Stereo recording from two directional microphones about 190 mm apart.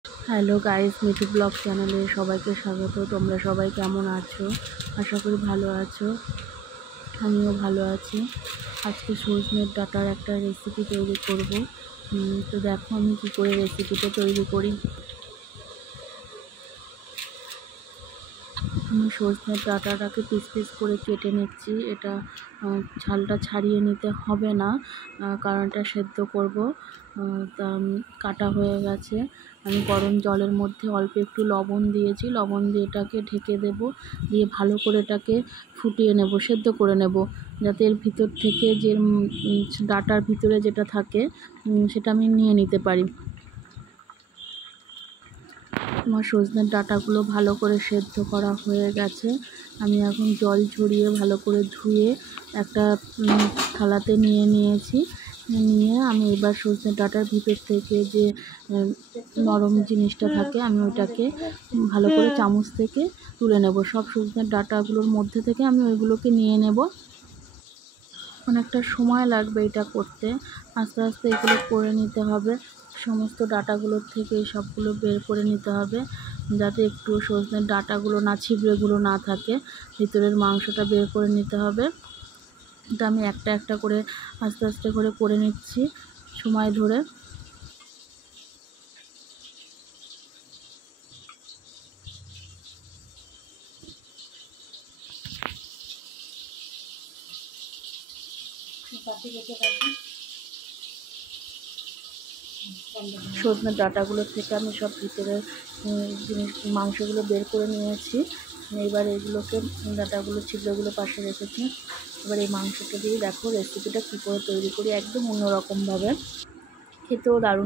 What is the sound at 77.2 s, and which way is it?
Speech, 20° right (ahead or behind).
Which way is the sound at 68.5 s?
20° right (ahead or behind).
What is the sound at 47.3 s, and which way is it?
Speech, 15° right (ahead or behind).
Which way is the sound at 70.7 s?
25° right (ahead or behind).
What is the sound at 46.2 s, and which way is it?
Speech, 20° right (ahead or behind).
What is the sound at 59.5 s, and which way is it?
Speech, 15° right (ahead or behind).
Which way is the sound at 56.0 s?
15° right (ahead or behind).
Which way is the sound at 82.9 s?
25° right (ahead or behind).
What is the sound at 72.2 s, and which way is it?
Speech, 20° right (ahead or behind).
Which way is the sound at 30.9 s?
20° right (ahead or behind).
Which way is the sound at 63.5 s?
20° right (ahead or behind).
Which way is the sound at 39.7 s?
20° right (ahead or behind).